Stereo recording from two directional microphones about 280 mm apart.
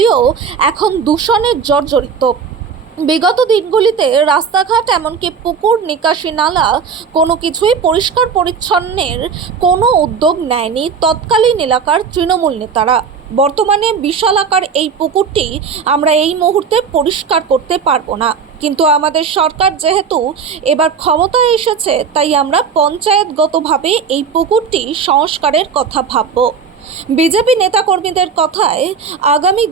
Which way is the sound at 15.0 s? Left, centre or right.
Centre.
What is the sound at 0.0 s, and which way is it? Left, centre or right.
A woman's voice, centre.